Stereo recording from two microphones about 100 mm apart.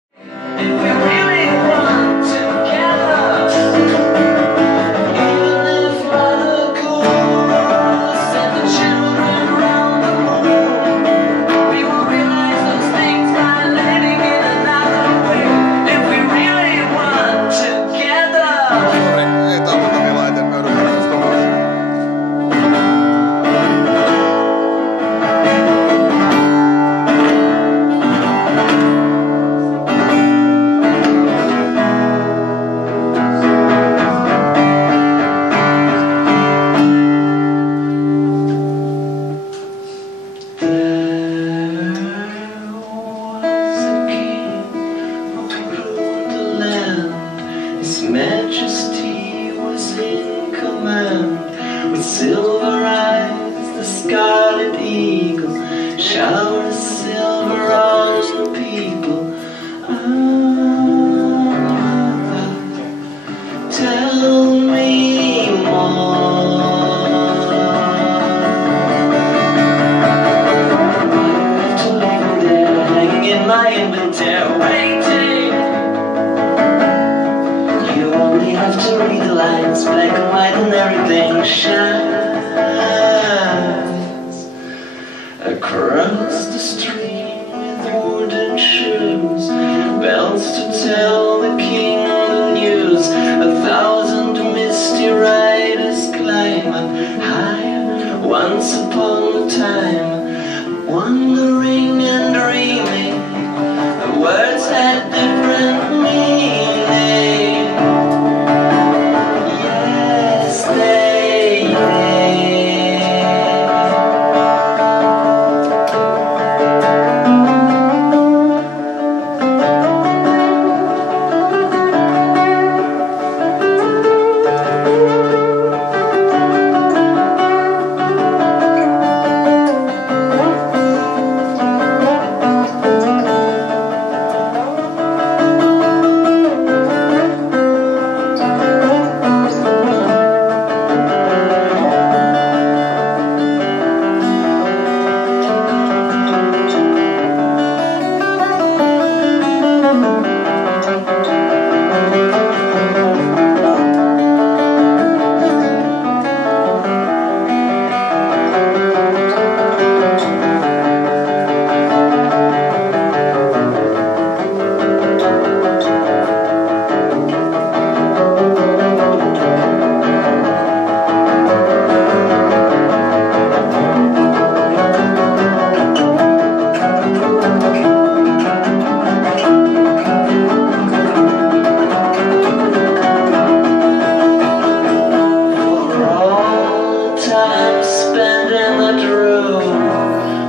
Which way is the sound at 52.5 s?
15° right (ahead or behind).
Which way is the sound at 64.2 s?
20° right (ahead or behind).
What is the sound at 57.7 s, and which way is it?
Music, 55° left (ahead or behind).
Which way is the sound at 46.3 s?
15° right (ahead or behind).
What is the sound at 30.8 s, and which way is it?
Music, 15° right (ahead or behind).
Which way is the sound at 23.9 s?
15° right (ahead or behind).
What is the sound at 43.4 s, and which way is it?
Music, 10° right (ahead or behind).